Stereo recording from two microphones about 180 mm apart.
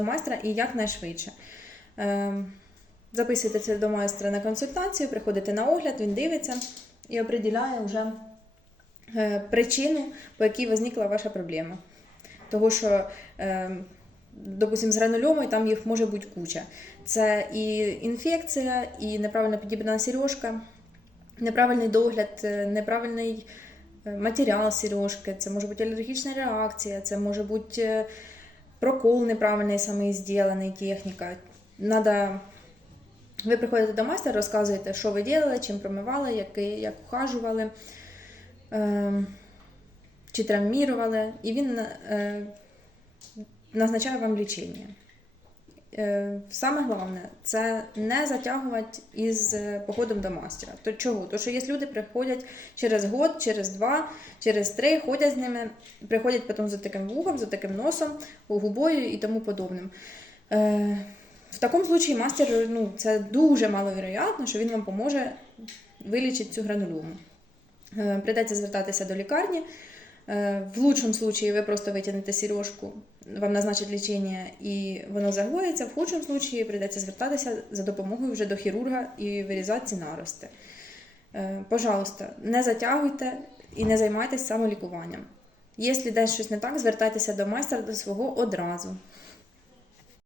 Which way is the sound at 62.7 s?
5° right (ahead or behind).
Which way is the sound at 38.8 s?
15° right (ahead or behind).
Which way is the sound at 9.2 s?
10° right (ahead or behind).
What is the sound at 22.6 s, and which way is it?
A woman's voice, 15° right (ahead or behind).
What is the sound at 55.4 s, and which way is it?
A woman's voice, 10° right (ahead or behind).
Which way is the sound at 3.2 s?
15° right (ahead or behind).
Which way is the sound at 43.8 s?
10° right (ahead or behind).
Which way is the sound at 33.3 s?
15° right (ahead or behind).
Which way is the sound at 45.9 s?
10° right (ahead or behind).